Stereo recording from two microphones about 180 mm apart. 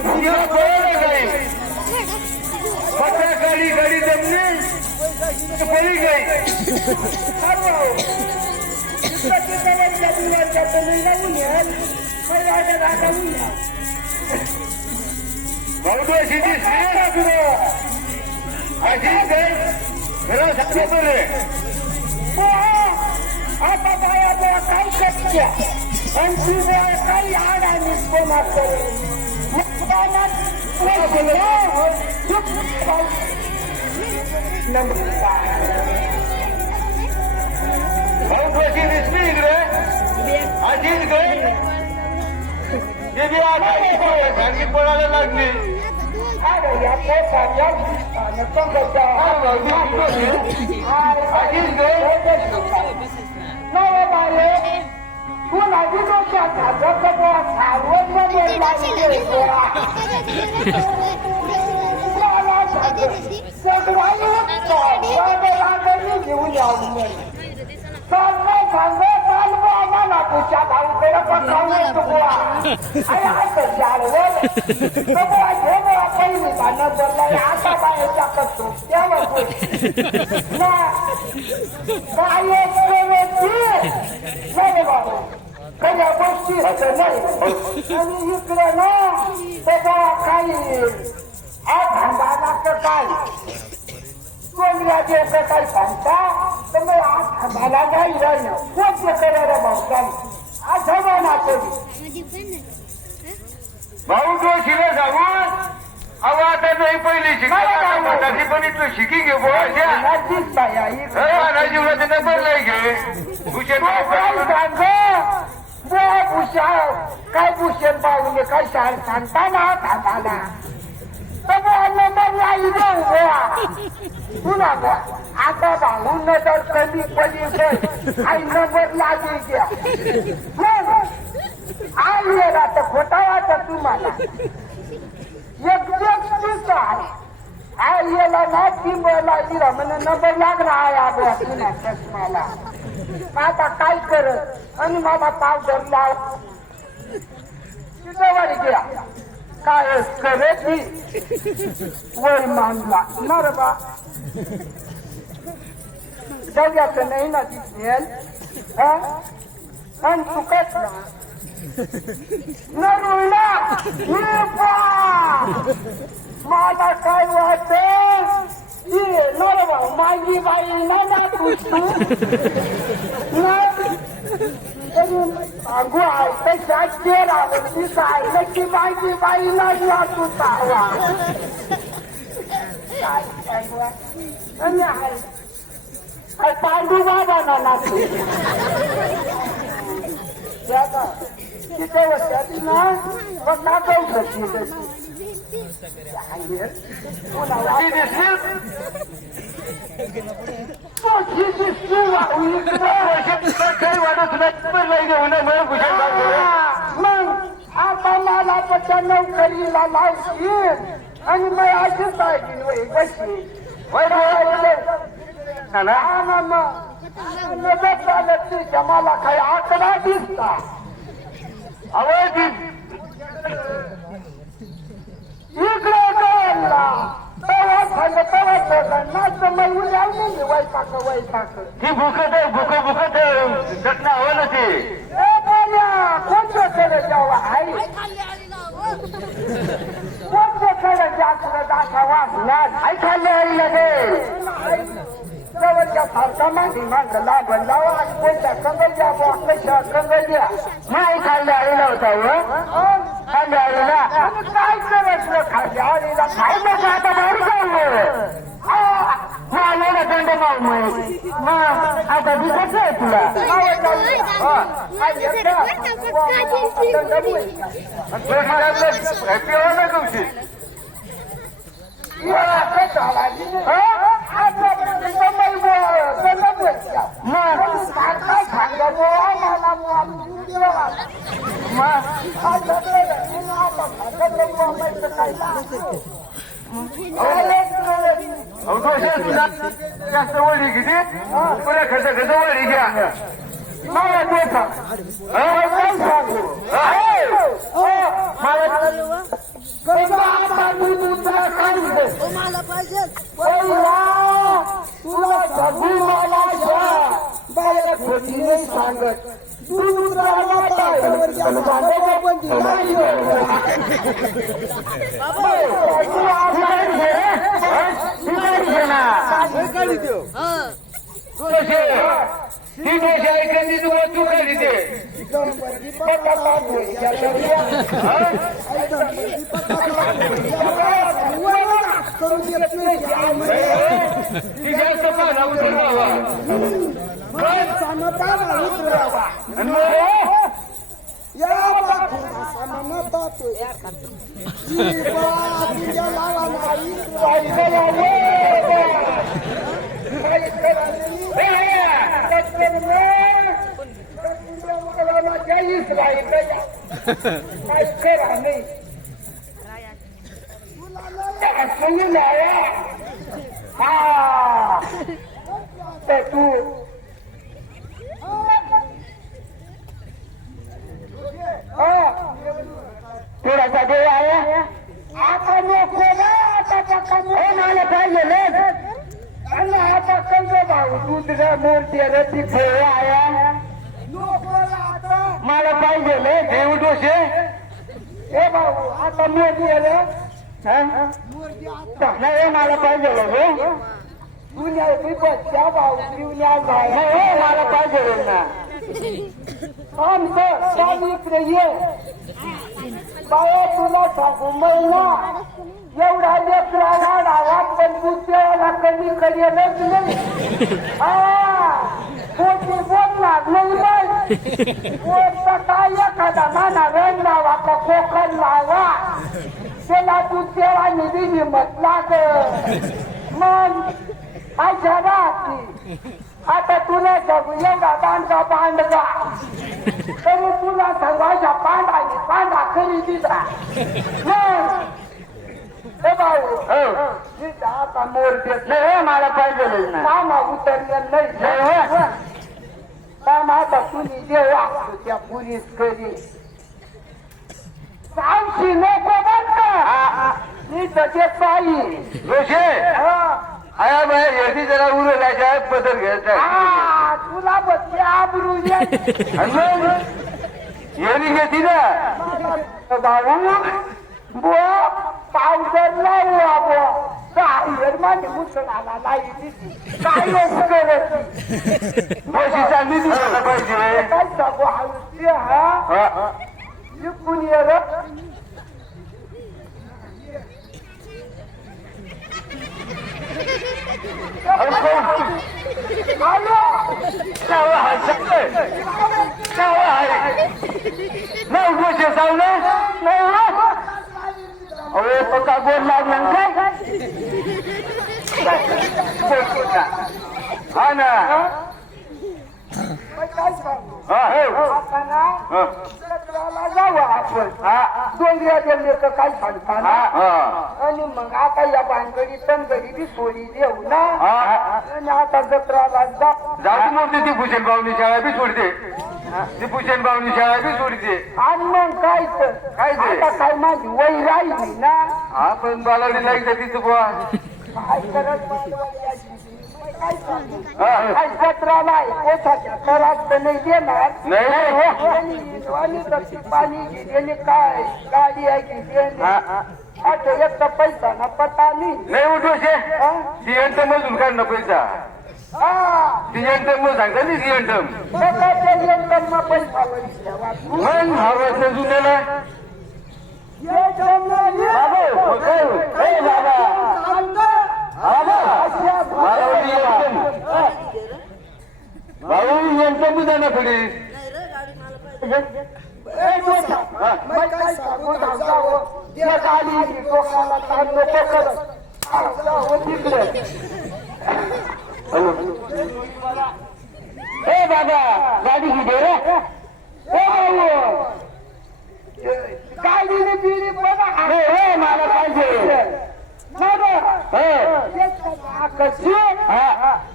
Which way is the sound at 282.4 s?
Centre (ahead or behind).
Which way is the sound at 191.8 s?
20° left (ahead or behind).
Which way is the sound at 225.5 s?
20° left (ahead or behind).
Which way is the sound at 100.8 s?
15° right (ahead or behind).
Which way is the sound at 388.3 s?
45° right (ahead or behind).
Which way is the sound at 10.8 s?
65° right (ahead or behind).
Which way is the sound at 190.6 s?
20° left (ahead or behind).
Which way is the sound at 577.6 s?
30° right (ahead or behind).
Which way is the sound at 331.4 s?
10° left (ahead or behind).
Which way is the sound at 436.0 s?
10° right (ahead or behind).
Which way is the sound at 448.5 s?
5° right (ahead or behind).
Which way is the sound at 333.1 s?
40° right (ahead or behind).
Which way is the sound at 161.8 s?
20° left (ahead or behind).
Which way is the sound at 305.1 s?
25° right (ahead or behind).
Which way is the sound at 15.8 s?
50° right (ahead or behind).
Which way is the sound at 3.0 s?
45° right (ahead or behind).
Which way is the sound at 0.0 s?
35° right (ahead or behind).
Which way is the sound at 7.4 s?
50° right (ahead or behind).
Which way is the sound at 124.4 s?
Centre (ahead or behind).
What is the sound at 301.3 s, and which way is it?
Speech, 25° right (ahead or behind).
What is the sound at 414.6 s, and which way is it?
Speech, 10° left (ahead or behind).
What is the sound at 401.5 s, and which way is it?
A man's voice, 30° right (ahead or behind).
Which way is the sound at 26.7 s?
45° right (ahead or behind).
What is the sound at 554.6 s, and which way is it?
Speech, 15° right (ahead or behind).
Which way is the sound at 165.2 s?
15° left (ahead or behind).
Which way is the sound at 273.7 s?
15° left (ahead or behind).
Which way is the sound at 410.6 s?
5° left (ahead or behind).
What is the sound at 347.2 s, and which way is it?
A man's voice, 35° right (ahead or behind).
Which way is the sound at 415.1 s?
15° right (ahead or behind).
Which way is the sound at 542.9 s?
5° left (ahead or behind).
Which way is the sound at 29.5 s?
45° right (ahead or behind).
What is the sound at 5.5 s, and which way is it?
Music, 55° right (ahead or behind).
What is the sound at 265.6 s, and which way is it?
Speech, 60° right (ahead or behind).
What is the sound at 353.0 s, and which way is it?
Run, 55° right (ahead or behind).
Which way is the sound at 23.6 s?
45° right (ahead or behind).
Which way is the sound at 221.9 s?
20° left (ahead or behind).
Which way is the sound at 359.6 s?
10° left (ahead or behind).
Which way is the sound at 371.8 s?
55° right (ahead or behind).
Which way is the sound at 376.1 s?
45° right (ahead or behind).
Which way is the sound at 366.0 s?
55° right (ahead or behind).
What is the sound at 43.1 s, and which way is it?
A man's voice, 35° right (ahead or behind).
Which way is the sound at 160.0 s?
15° left (ahead or behind).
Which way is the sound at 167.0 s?
15° left (ahead or behind).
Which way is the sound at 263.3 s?
60° right (ahead or behind).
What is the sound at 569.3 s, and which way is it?
A man's voice, 20° right (ahead or behind).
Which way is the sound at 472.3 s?
Centre (ahead or behind).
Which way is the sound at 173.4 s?
20° left (ahead or behind).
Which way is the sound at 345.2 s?
15° left (ahead or behind).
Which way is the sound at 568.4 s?
20° right (ahead or behind).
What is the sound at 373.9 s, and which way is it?
Speech, 70° right (ahead or behind).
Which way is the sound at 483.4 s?
70° left (ahead or behind).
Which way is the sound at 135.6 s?
10° left (ahead or behind).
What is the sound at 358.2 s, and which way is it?
Speech, 70° right (ahead or behind).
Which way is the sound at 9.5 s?
45° right (ahead or behind).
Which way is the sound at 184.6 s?
20° left (ahead or behind).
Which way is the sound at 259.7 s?
10° left (ahead or behind).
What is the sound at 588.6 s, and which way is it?
A man's voice, 40° right (ahead or behind).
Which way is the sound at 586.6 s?
35° right (ahead or behind).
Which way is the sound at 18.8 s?
50° right (ahead or behind).